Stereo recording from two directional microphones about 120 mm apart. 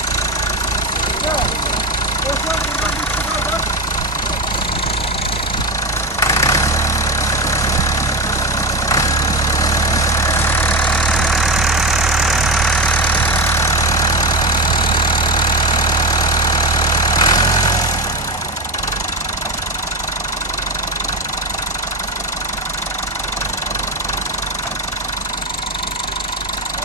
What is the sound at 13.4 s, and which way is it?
Vehicle, 25° left (ahead or behind).